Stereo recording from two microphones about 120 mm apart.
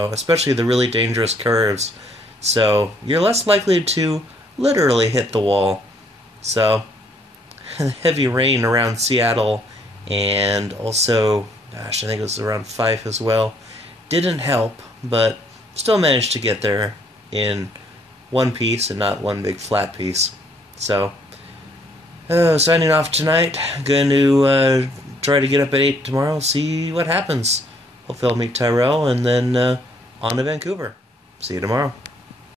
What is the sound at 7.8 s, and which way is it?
Speech, 25° right (ahead or behind).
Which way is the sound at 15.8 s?
55° right (ahead or behind).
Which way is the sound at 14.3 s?
20° right (ahead or behind).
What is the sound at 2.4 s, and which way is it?
Speech, 55° right (ahead or behind).